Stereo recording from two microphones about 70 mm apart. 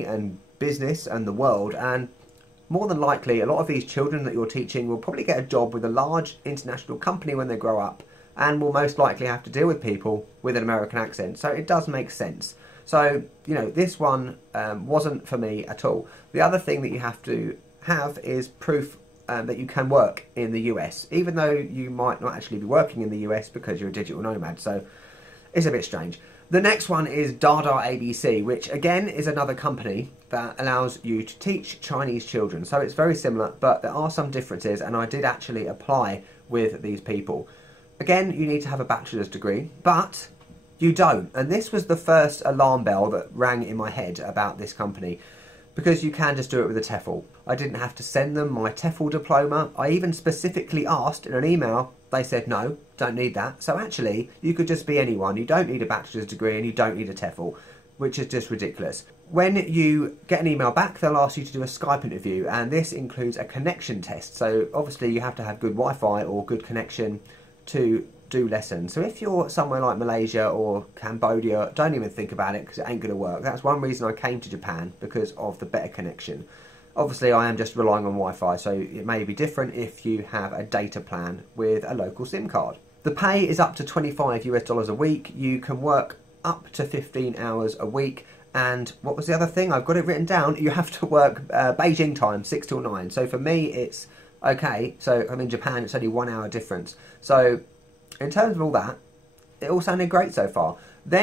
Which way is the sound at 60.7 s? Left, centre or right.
Right.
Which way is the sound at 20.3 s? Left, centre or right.
Right.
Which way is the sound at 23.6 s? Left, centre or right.
Right.